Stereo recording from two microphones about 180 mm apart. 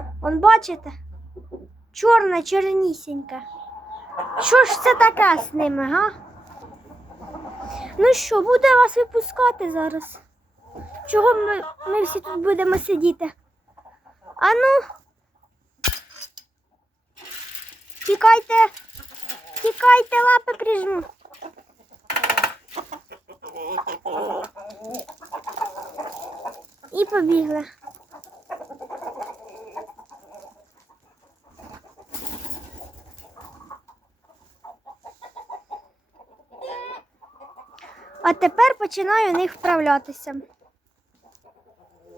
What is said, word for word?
Вон, бачите? Чорна, чорнісінька. Що ж це таке з ними, га? Ну що, буде вас випускати зараз? Чого ми, ми всі тут будемо сидіти? А ну, тікайте, тікайте, лапи прижму. І побігли. А тепер починаю у них вправлятися.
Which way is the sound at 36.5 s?
35° left (ahead or behind).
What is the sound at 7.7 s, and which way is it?
A woman's voice, centre (ahead or behind).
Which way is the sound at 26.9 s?
10° right (ahead or behind).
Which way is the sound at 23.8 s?
50° right (ahead or behind).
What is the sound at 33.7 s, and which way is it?
Chicken, 20° left (ahead or behind).